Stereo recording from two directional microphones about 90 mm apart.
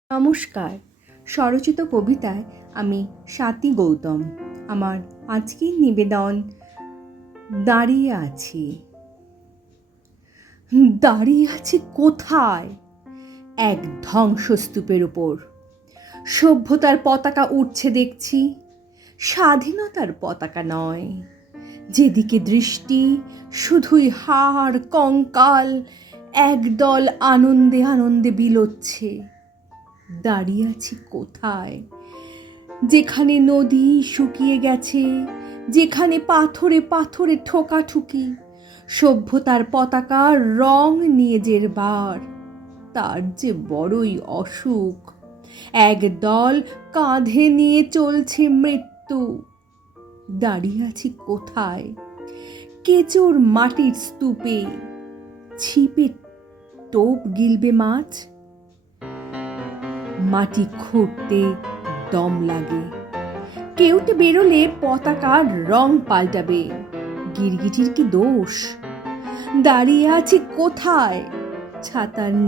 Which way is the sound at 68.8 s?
10° right (ahead or behind).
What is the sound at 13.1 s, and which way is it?
Music, 45° right (ahead or behind).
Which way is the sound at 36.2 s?
50° right (ahead or behind).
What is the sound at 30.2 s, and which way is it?
Speech, 45° right (ahead or behind).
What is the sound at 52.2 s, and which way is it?
Music, 55° right (ahead or behind).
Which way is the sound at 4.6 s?
35° right (ahead or behind).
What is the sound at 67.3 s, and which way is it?
Speech, 50° right (ahead or behind).